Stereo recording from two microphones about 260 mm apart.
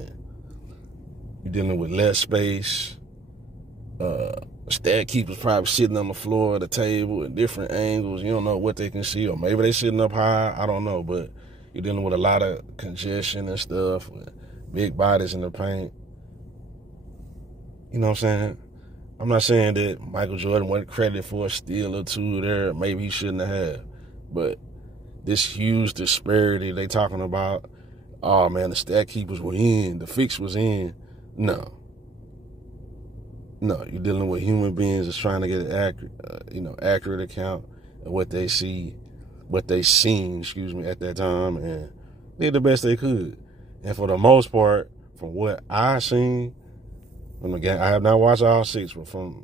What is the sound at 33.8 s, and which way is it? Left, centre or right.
Speech, right.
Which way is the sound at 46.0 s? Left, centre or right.
Centre.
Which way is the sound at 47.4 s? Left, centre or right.
Right.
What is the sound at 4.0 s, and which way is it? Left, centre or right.
Speech, right.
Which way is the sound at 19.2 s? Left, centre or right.
Right.